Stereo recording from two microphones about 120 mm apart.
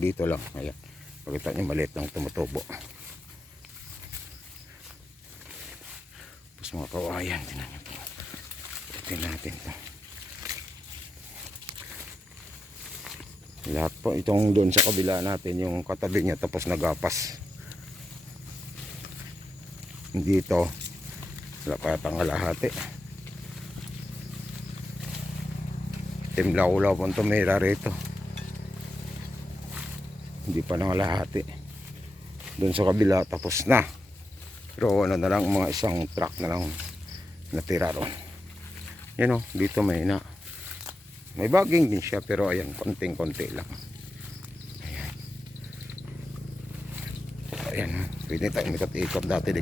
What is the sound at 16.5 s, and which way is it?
Speech, 15° right (ahead or behind).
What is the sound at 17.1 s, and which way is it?
Speech, 25° right (ahead or behind).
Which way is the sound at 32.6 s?
45° right (ahead or behind).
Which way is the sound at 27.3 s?
15° right (ahead or behind).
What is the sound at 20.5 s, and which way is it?
Speech, 5° right (ahead or behind).